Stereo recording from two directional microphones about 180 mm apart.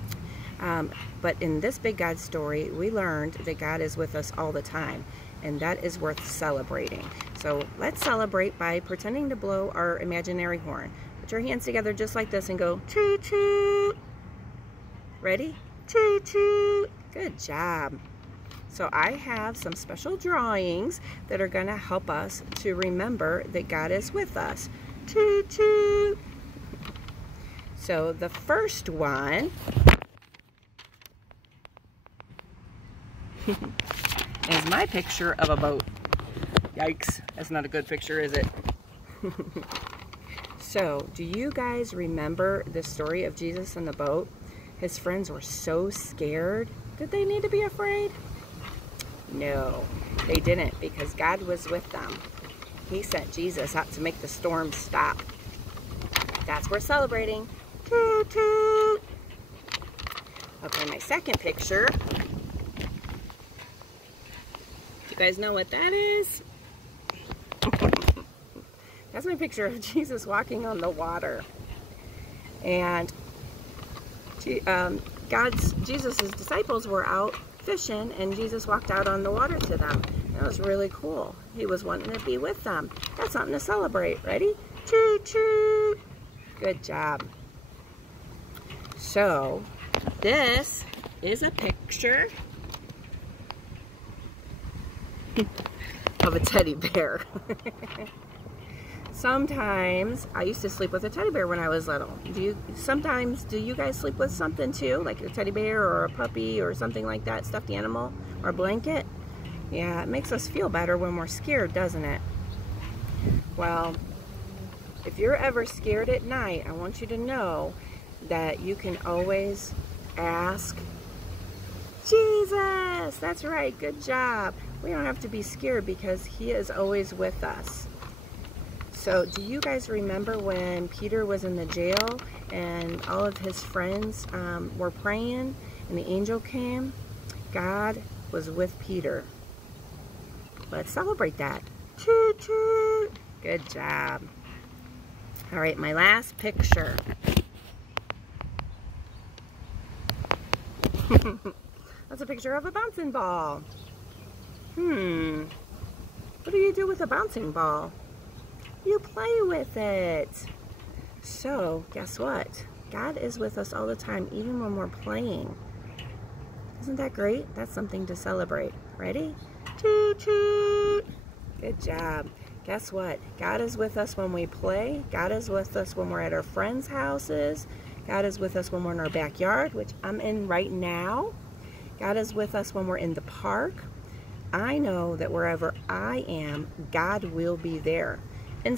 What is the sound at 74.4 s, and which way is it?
Speech, centre (ahead or behind).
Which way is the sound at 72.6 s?
Centre (ahead or behind).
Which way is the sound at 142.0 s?
Centre (ahead or behind).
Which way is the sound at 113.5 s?
Centre (ahead or behind).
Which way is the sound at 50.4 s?
Centre (ahead or behind).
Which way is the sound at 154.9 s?
5° right (ahead or behind).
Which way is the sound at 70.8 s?
5° right (ahead or behind).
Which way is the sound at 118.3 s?
Centre (ahead or behind).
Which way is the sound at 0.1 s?
Centre (ahead or behind).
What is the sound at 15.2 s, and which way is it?
Speech, centre (ahead or behind).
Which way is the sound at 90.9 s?
35° right (ahead or behind).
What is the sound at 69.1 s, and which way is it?
Speech, centre (ahead or behind).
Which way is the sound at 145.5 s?
Centre (ahead or behind).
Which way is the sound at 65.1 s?
60° right (ahead or behind).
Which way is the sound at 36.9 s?
5° left (ahead or behind).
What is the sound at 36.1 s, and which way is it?
Clip-clop, 5° right (ahead or behind).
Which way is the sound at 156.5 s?
Centre (ahead or behind).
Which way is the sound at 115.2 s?
Centre (ahead or behind).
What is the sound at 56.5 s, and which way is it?
Speech, 5° left (ahead or behind).